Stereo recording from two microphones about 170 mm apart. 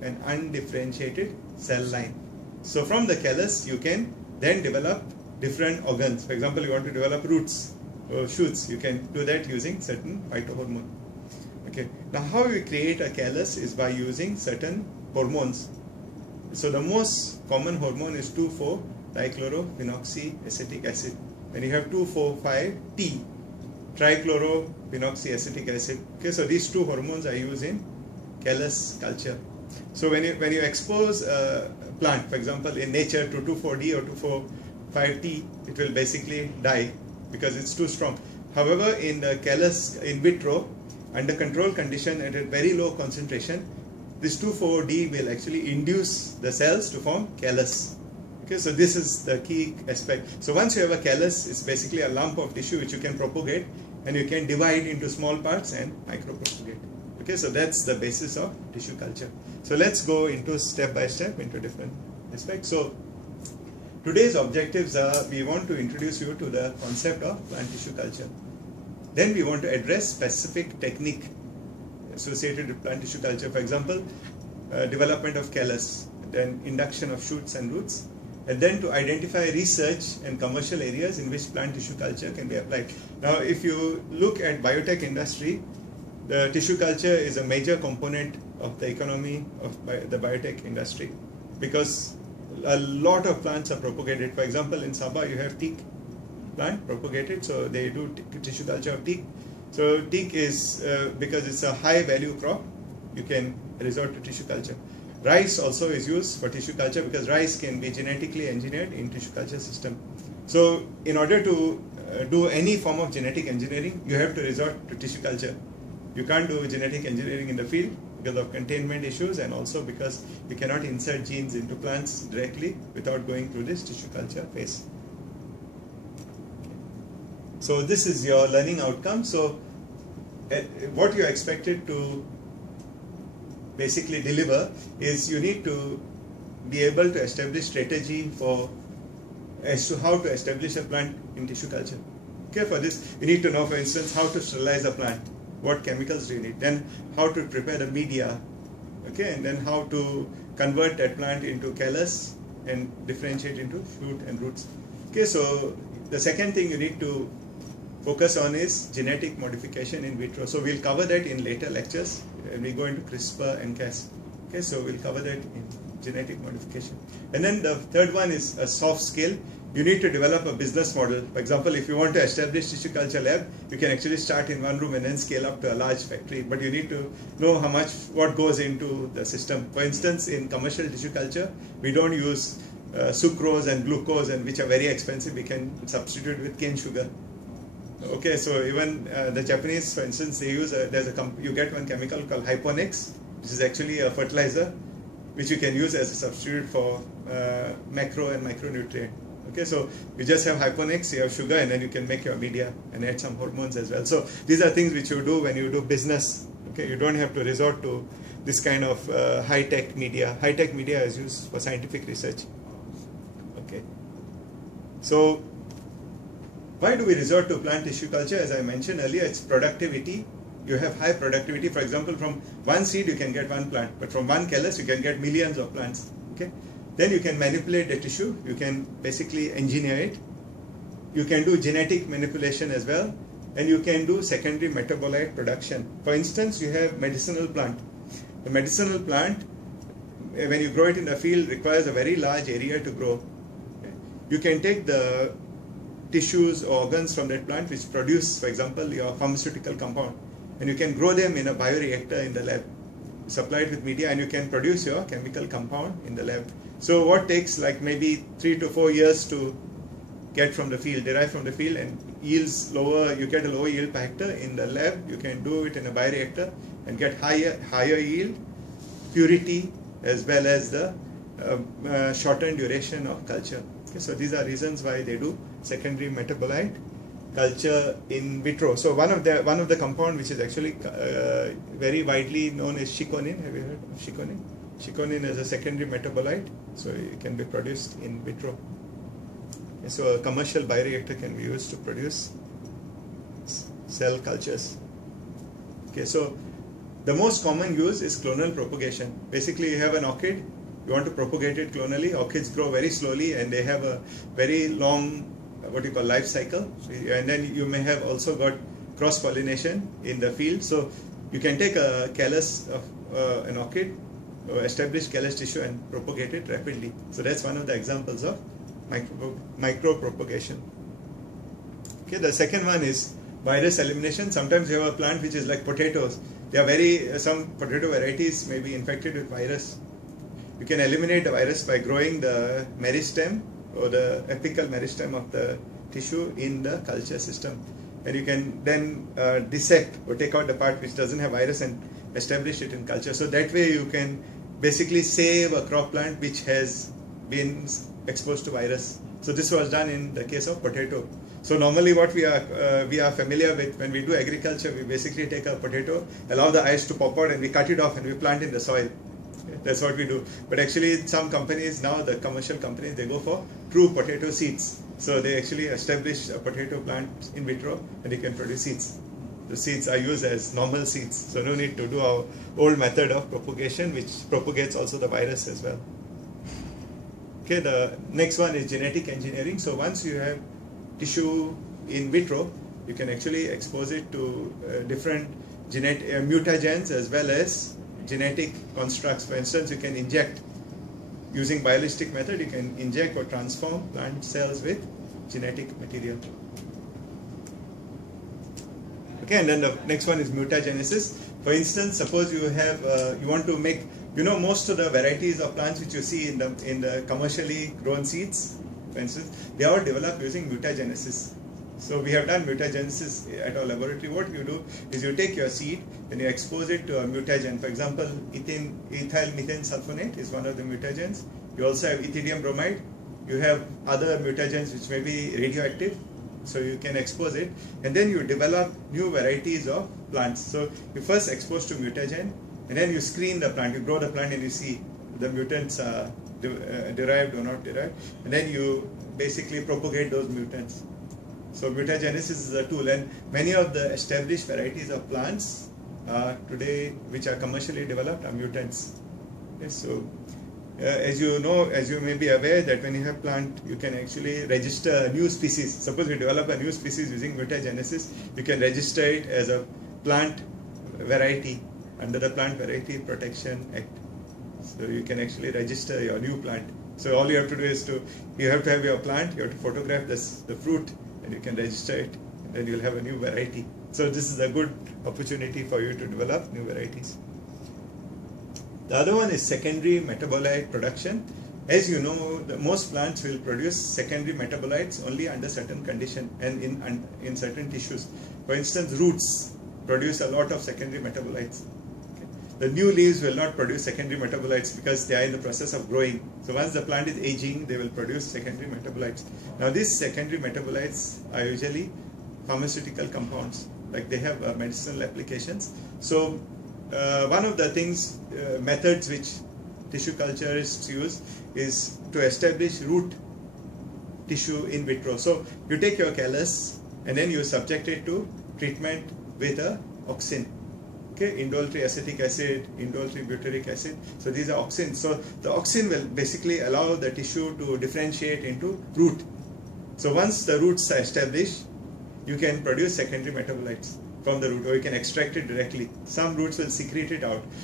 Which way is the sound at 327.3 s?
65° right (ahead or behind).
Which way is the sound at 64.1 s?
55° right (ahead or behind).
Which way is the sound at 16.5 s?
60° right (ahead or behind).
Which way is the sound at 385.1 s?
75° right (ahead or behind).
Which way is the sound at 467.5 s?
65° right (ahead or behind).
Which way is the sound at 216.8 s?
60° right (ahead or behind).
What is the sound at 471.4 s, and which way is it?
A man's voice, 60° right (ahead or behind).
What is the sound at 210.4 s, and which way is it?
Speech, 50° right (ahead or behind).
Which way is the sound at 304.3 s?
60° right (ahead or behind).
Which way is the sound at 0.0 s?
60° right (ahead or behind).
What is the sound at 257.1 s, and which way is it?
A man's voice, 65° right (ahead or behind).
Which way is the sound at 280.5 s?
55° right (ahead or behind).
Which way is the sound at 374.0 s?
50° right (ahead or behind).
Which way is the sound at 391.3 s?
60° right (ahead or behind).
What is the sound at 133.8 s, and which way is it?
A man's voice, 60° right (ahead or behind).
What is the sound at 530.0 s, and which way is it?
Speech, 60° right (ahead or behind).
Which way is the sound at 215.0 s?
50° right (ahead or behind).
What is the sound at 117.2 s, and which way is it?
A man's voice, 60° right (ahead or behind).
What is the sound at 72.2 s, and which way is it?
A man's voice, 60° right (ahead or behind).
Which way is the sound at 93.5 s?
55° right (ahead or behind).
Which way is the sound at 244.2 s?
60° right (ahead or behind).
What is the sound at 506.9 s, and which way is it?
Speech, 60° right (ahead or behind).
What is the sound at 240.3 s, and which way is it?
Speech, 60° right (ahead or behind).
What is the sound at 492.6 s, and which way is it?
Speech, 60° right (ahead or behind).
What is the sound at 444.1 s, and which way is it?
A man's voice, 60° right (ahead or behind).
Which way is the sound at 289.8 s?
55° right (ahead or behind).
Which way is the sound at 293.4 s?
50° right (ahead or behind).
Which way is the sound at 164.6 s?
60° right (ahead or behind).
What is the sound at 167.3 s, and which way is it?
A man's voice, 60° right (ahead or behind).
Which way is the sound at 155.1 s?
60° right (ahead or behind).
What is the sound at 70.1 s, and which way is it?
A man's voice, 60° right (ahead or behind).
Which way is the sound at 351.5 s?
60° right (ahead or behind).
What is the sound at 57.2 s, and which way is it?
A man's voice, 60° right (ahead or behind).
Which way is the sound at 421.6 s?
60° right (ahead or behind).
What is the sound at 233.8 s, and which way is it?
Speech, 55° right (ahead or behind).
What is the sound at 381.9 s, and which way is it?
Speech, 60° right (ahead or behind).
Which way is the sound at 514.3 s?
60° right (ahead or behind).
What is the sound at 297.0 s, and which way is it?
Speech, 60° right (ahead or behind).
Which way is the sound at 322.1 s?
50° right (ahead or behind).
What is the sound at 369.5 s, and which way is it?
A man's voice, 60° right (ahead or behind).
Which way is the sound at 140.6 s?
55° right (ahead or behind).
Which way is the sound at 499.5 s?
65° right (ahead or behind).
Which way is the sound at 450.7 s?
55° right (ahead or behind).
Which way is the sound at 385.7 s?
60° right (ahead or behind).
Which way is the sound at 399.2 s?
50° right (ahead or behind).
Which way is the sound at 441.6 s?
65° right (ahead or behind).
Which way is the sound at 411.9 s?
65° right (ahead or behind).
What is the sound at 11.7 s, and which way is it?
Speech, 60° right (ahead or behind).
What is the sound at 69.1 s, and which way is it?
A man's voice, 60° right (ahead or behind).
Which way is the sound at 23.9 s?
60° right (ahead or behind).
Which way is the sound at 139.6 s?
60° right (ahead or behind).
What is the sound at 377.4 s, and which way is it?
Speech, 50° right (ahead or behind).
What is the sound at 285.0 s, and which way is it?
Speech, 55° right (ahead or behind).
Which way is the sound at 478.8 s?
50° right (ahead or behind).